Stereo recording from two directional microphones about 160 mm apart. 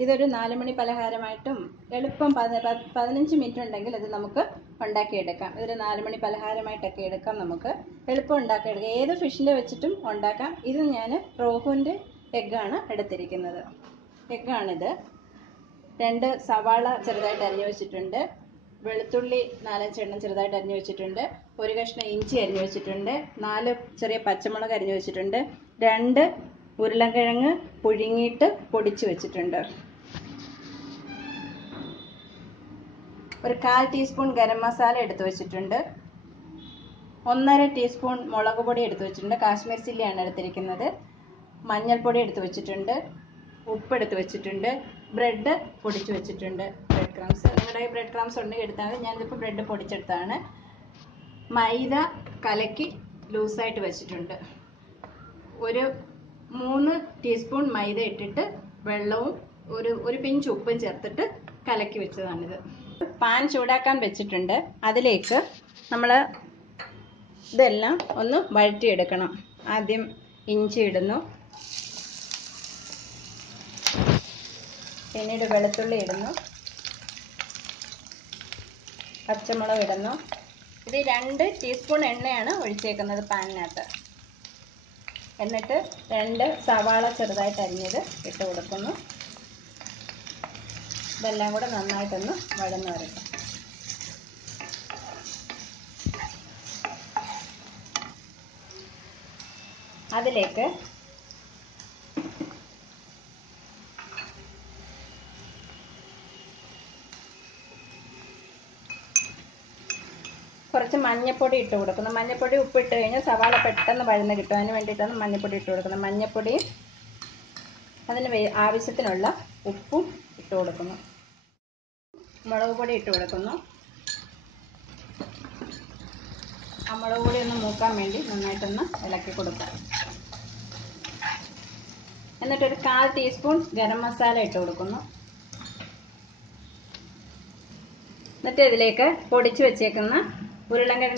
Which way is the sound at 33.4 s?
20° left (ahead or behind).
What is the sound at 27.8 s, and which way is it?
A woman's voice, 30° left (ahead or behind).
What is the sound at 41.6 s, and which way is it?
A woman's voice, 20° left (ahead or behind).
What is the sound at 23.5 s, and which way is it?
A woman's voice, 20° left (ahead or behind).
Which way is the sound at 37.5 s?
10° left (ahead or behind).